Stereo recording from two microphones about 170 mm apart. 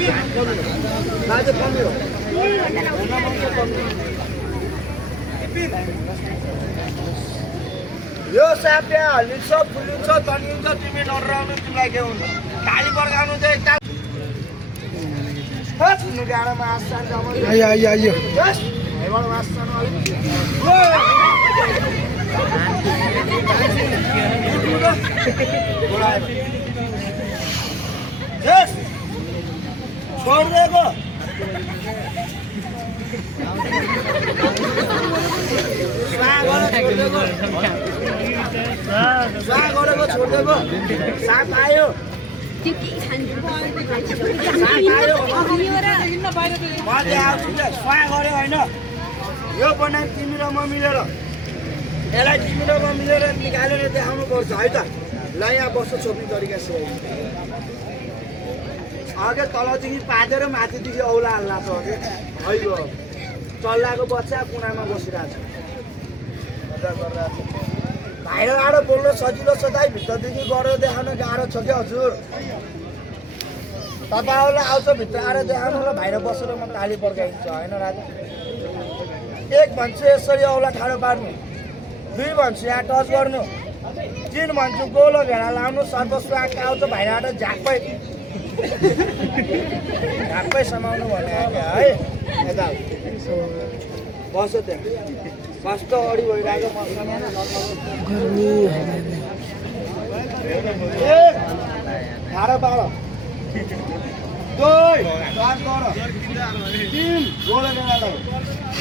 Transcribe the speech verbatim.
यो साप्या हल्लिन्छ फुलिन्छ तनिन्छ तिमी नडराउनु तिमीलाई के हुन्छ ताली बर्गाउनु चाहिँ फस्नु गाडामा आसान जब आयो आयो आयो बस हैबाट आसान अलि यस छोड देको साप आयो त्यो के खान्छ साप आयो मैले आउँछु नि स्वाहा गरे हैन यो बनाइ तिमी र म मिलेर यसलाई तिमी र म मिलेर निकालेर देखाउनु पर्छ है त ल यहाँ बस्छ छोप्ने तरिका सिकाइ अगे तलदेखि पादेर माथिदेखि औला हल्ला छ अगे हैगो चल्लाको बच्चा कुनामा बसिरहेछ मजा गरिरहेछ बाहिरबाट बोल्न सजिलो छ दाइ भित्रदेखि गरेर देखाउन गाह्रो छ कि हजुर तपाईँहरूलाई आउँछ भित्र आएर देखाउनु ल बाहिर बसेर म ताली पर्काइन्छ होइन राजा एक भन्छु यसरी औला ठाडो पार्नु दुई भन्छु यहाँ टच गर्नु तिन भन्छु गोलो भेडा लाउनु सर्वस्वाक आउँछ बाहिरबाट झाप्पै झाप्पै समाउनु भने है यता बस त्यहाँ कस्तो अडी भइरहेको ठाडो पार दुई तिन गोलो भेडा लाउ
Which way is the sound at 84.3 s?
15° left (ahead or behind).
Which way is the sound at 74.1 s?
25° left (ahead or behind).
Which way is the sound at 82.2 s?
15° left (ahead or behind).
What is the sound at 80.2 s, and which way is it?
Speech, 20° left (ahead or behind).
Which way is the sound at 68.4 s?
25° left (ahead or behind).